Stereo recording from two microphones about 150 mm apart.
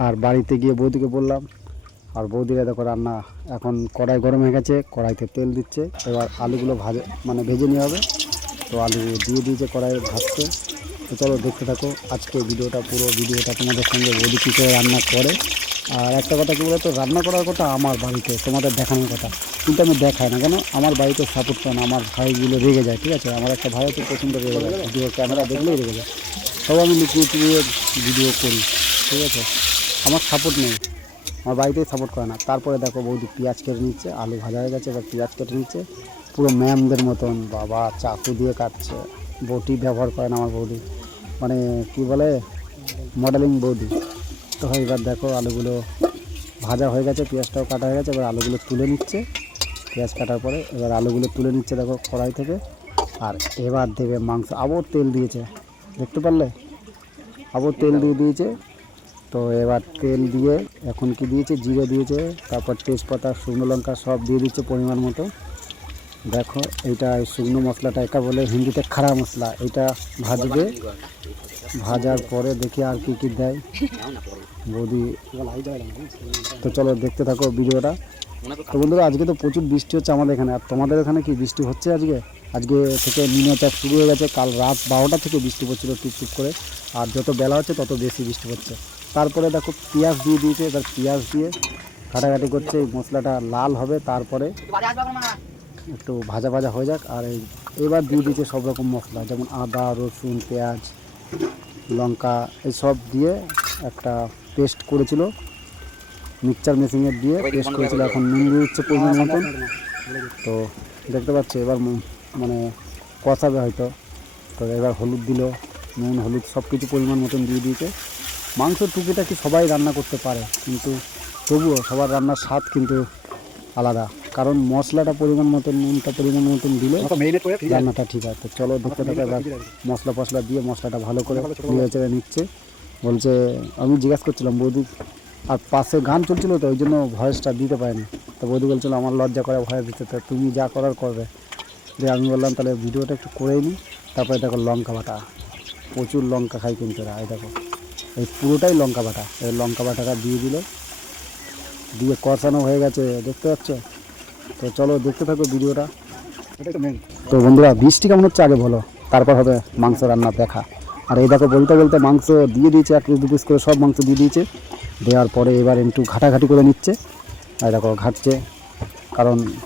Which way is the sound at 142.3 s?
5° left (ahead or behind).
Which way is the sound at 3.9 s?
75° left (ahead or behind).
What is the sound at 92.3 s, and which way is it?
Speech, 10° left (ahead or behind).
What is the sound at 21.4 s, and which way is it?
Speech, 55° left (ahead or behind).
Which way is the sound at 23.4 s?
40° left (ahead or behind).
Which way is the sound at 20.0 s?
50° left (ahead or behind).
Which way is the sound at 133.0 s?
35° left (ahead or behind).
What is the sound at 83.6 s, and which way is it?
Speech, 50° left (ahead or behind).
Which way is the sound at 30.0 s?
5° left (ahead or behind).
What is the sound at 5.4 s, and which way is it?
Speech, 30° left (ahead or behind).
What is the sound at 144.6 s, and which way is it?
Speech, 10° left (ahead or behind).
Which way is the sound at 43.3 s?
30° left (ahead or behind).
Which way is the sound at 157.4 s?
15° left (ahead or behind).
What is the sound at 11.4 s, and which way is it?
Speech, 30° left (ahead or behind).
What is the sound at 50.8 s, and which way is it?
Speech, 20° left (ahead or behind).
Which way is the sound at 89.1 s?
10° left (ahead or behind).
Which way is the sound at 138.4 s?
15° left (ahead or behind).